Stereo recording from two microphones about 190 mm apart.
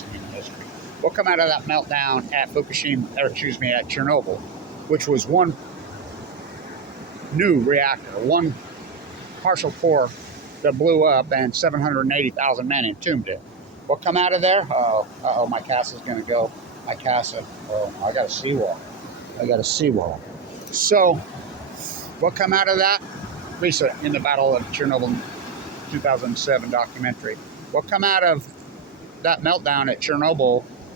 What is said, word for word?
in history. What come out of that meltdown at Fukushima, or excuse me, at Chernobyl, which was one new reactor, one partial core that blew up and seven hundred eighty thousand men entombed it. What come out of there? Uh-oh, uh-oh, my Casa's gonna go. My Casa, oh, I got a seawall. I got a seawall. So, what come out of that? Lisa, in the Battle of Chernobyl two thousand seven documentary. What come out of that meltdown at Chernobyl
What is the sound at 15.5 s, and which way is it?
Speech, 35° right (ahead or behind).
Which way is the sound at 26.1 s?
50° right (ahead or behind).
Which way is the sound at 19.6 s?
60° right (ahead or behind).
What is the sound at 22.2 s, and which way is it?
Speech, 50° right (ahead or behind).